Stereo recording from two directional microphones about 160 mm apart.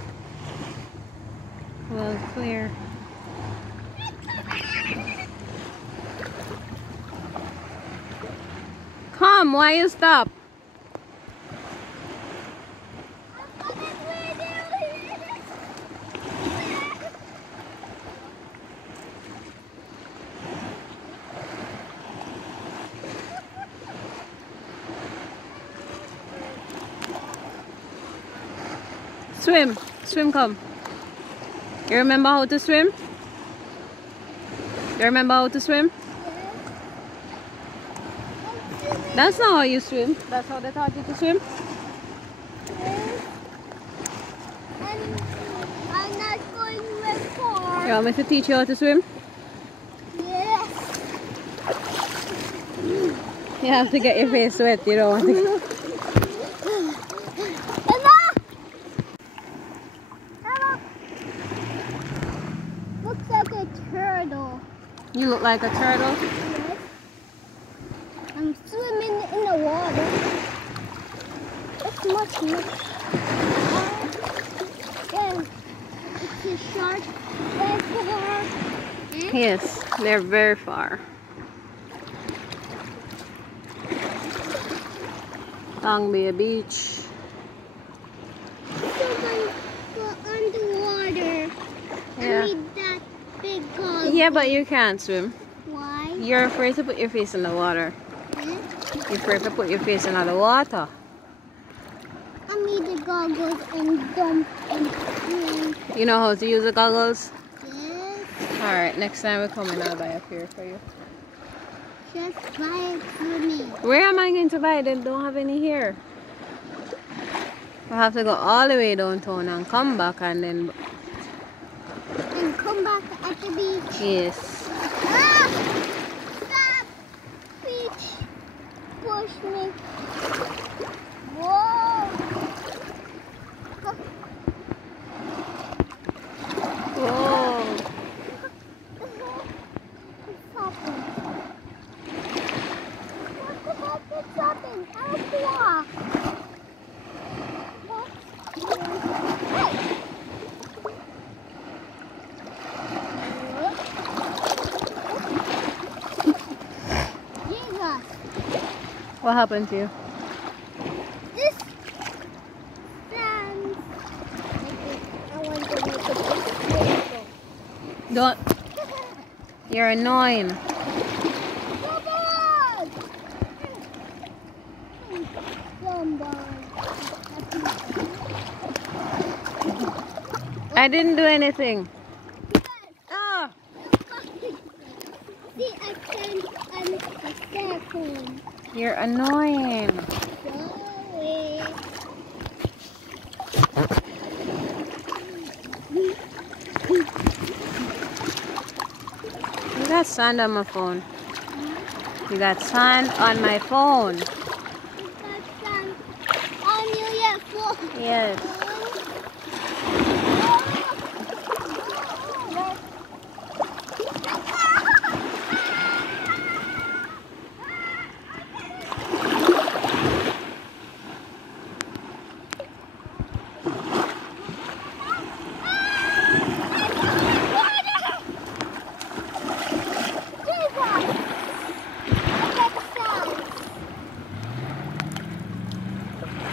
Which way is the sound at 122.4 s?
15° right (ahead or behind).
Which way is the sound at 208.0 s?
15° left (ahead or behind).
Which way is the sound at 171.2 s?
30° right (ahead or behind).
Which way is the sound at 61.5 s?
45° right (ahead or behind).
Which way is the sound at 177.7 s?
25° right (ahead or behind).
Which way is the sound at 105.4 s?
15° right (ahead or behind).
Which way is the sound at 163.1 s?
45° right (ahead or behind).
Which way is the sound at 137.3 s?
15° left (ahead or behind).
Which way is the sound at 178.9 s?
35° right (ahead or behind).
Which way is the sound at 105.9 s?
10° left (ahead or behind).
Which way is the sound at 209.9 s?
40° right (ahead or behind).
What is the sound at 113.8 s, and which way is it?
Speech, 5° right (ahead or behind).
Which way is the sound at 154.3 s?
20° right (ahead or behind).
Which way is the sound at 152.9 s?
5° right (ahead or behind).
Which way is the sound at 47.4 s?
15° right (ahead or behind).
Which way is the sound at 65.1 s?
15° right (ahead or behind).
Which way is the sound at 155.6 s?
35° right (ahead or behind).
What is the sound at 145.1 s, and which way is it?
A child's voice, 30° right (ahead or behind).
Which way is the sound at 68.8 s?
25° right (ahead or behind).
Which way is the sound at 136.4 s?
5° right (ahead or behind).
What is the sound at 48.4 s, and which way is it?
Speech, 10° right (ahead or behind).